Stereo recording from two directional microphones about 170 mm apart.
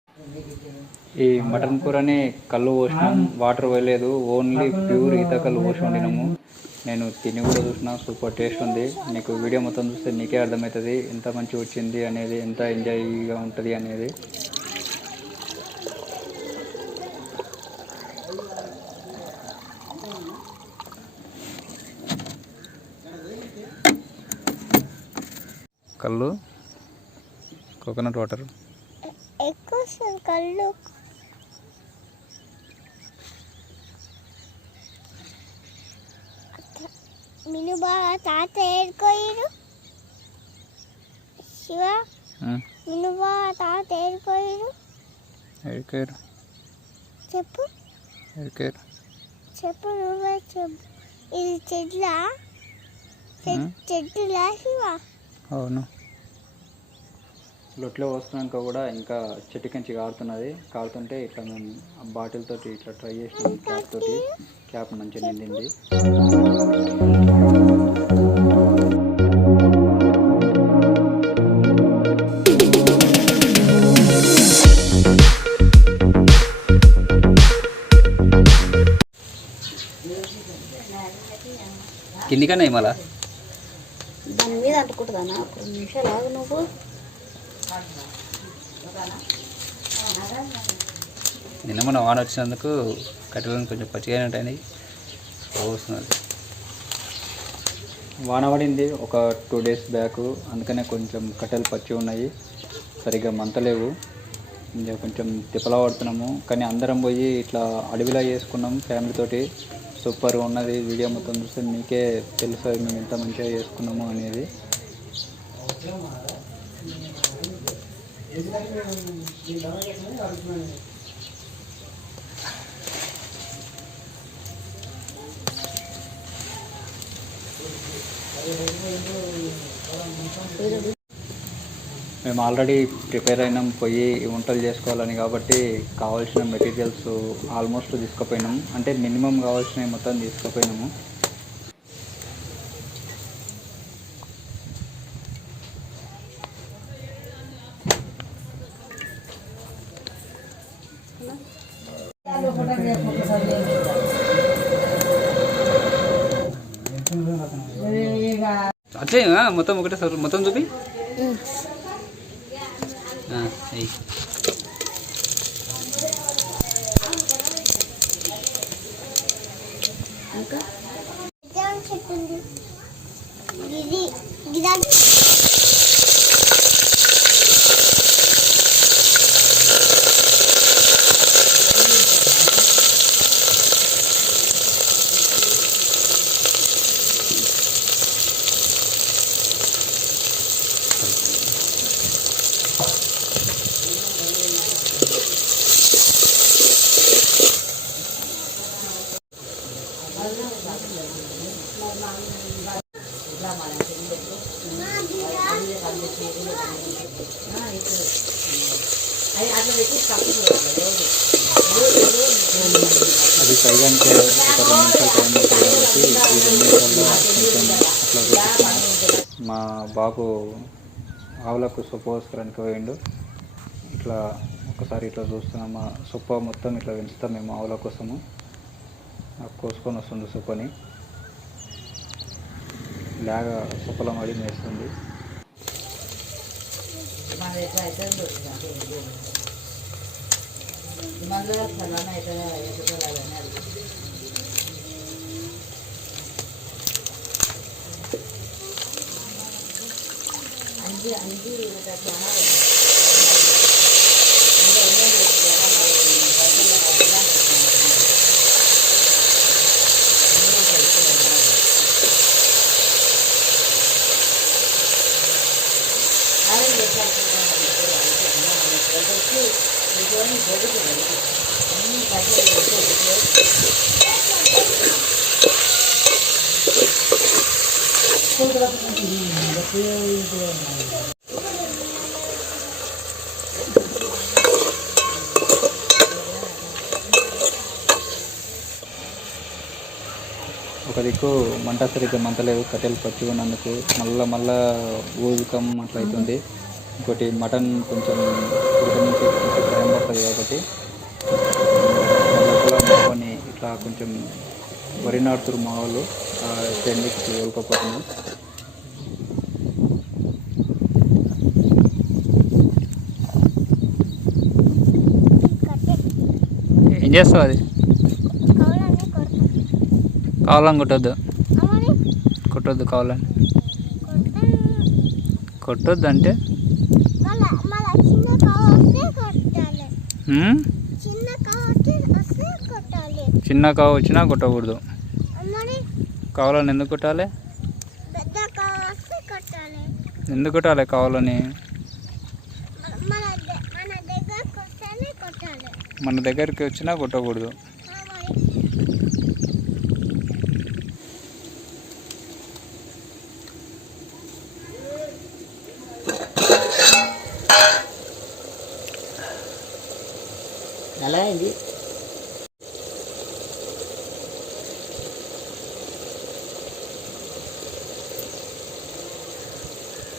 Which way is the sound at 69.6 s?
Centre (ahead or behind).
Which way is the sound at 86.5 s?
45° left (ahead or behind).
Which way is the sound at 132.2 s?
Centre (ahead or behind).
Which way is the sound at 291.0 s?
Centre (ahead or behind).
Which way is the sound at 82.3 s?
Centre (ahead or behind).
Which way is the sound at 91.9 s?
Centre (ahead or behind).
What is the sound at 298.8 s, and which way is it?
Train, 10° left (ahead or behind).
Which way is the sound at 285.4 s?
Centre (ahead or behind).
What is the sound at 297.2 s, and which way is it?
Speech, centre (ahead or behind).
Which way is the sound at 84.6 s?
45° left (ahead or behind).